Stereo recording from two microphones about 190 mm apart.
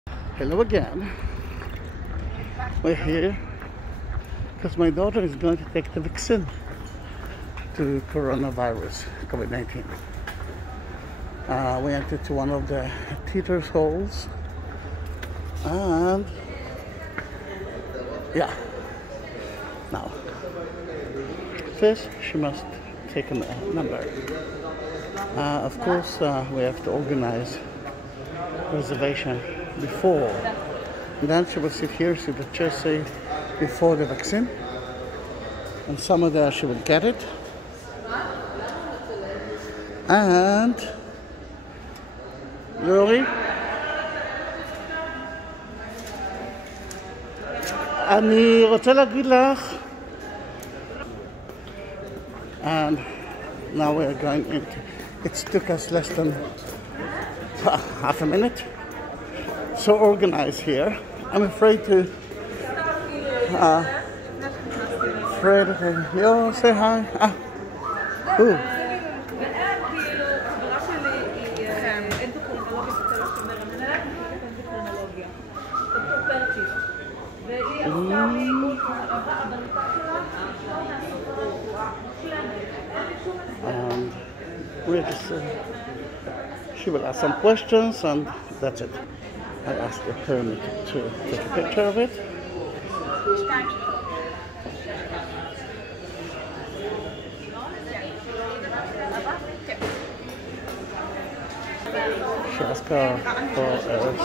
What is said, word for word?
Hello again. We're here because my daughter is going to take the vaccine to coronavirus, COVID nineteen. Uh, we entered to one of the theater's halls and yeah, now first she must take a number. Uh, of course uh, we have to organize reservation before. And then she will sit here, sit the chair, say before the vaccine, and somewhere there she will get it, and Rory, אני רוצה להגיד לך, and now we are going into, it took us less than uh, half a minute. So organized here. I'm afraid to uh afraid to yo say hi. Ah. Ooh. And we're just uh, she will ask some questions and that's it. I asked the permit to take a picture of it. She asked her for a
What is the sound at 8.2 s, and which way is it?
Speech, 5° left (ahead or behind).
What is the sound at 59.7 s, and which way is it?
Speech, 10° left (ahead or behind).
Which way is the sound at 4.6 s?
5° left (ahead or behind).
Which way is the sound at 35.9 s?
35° left (ahead or behind).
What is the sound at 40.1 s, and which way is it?
Speech, 30° left (ahead or behind).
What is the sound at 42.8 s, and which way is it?
A man's voice, 5° right (ahead or behind).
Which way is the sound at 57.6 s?
15° left (ahead or behind).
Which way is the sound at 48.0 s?
10° right (ahead or behind).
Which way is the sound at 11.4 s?
15° left (ahead or behind).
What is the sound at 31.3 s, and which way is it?
Speech, 15° left (ahead or behind).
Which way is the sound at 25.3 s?
10° left (ahead or behind).